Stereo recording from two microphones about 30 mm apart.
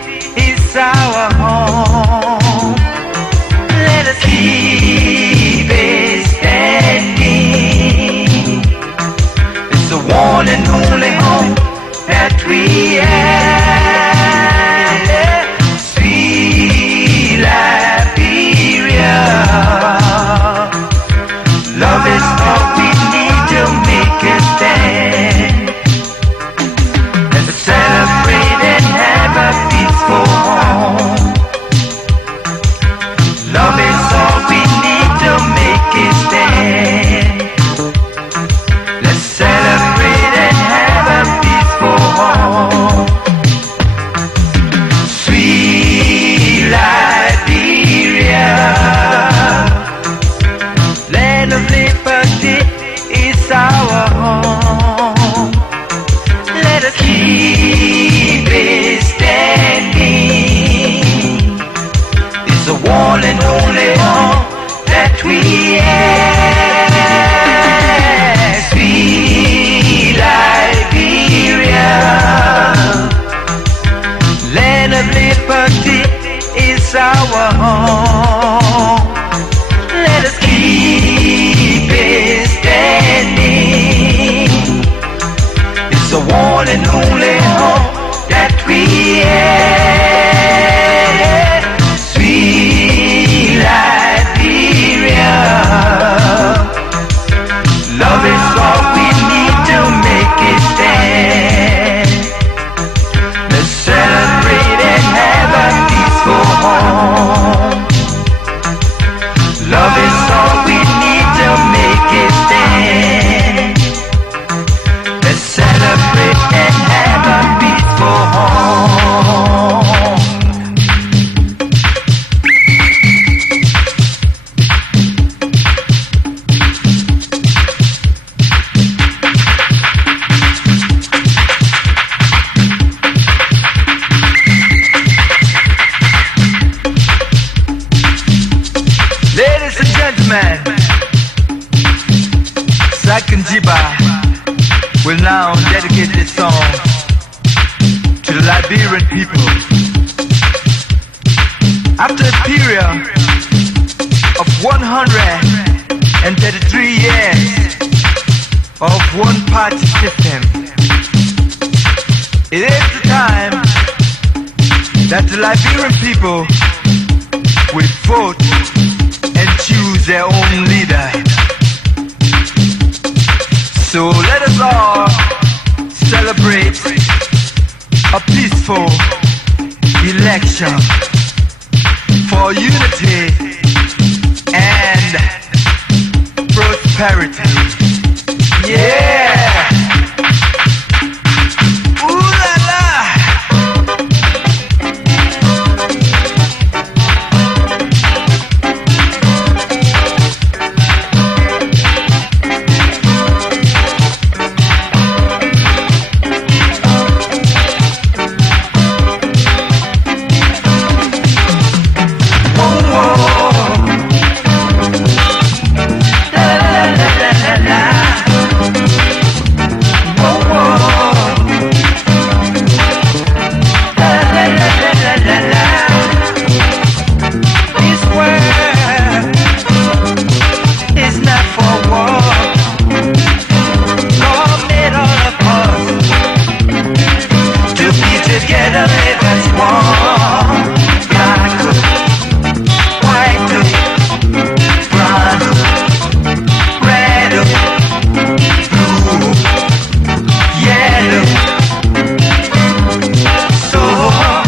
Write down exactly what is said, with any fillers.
It's our home. Let us keep it standing. It's the one and only home that we have. Sweet Liberia. Love is all we need to make a stand. Let's celebrate and have a peaceful home. Love is all we need to make a stand. Let's celebrate and have a peaceful home. Sweet Liberia, land of liberty is our home. Let us keep it standing. It's the one and only home that we have. Sweet Liberia, land of liberty is our home. Let us keep it standing. It's the one and only home that we have. Sweet Liberia, love is all we need to make it stand. Let's celebrate and have a peaceful home. Love is all we need to make it stand. Let's celebrate and have a peaceful home. Ladies and gentlemen, Sakanjiba will now dedicate this song to the Liberian people. After a period of one hundred thirty-three years of one-party system, it is the time that the Liberian people will vote and choose their own leader. So let us all celebrate a peaceful election for unity and prosperity. Yeah! Ooh la la!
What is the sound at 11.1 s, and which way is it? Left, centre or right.
Music, right.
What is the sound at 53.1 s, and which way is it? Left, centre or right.
Music, right.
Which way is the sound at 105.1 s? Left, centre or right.
Centre.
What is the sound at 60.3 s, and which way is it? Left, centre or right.
Music, right.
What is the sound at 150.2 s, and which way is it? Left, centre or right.
Music, right.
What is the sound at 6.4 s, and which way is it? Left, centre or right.
Music, right.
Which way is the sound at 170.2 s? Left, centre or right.
Right.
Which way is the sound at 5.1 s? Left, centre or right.
Centre.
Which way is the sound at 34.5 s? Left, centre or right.
Centre.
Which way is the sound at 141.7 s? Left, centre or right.
Right.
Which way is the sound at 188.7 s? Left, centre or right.
Right.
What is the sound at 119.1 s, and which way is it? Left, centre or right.
Music, right.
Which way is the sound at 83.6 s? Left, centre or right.
Right.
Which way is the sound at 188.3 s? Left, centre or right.
Centre.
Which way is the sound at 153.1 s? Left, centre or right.
Right.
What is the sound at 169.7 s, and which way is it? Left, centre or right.
Music, right.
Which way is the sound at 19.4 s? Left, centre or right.
Right.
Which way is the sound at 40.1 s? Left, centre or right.
Right.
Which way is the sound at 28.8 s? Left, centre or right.
Right.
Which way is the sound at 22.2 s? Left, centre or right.
Right.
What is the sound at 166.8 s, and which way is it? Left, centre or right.
Music, right.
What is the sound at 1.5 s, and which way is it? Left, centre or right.
Music, right.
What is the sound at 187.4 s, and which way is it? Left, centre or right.
Music, right.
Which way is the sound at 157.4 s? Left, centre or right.
Right.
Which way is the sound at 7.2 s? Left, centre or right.
Centre.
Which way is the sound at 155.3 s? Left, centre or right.
Right.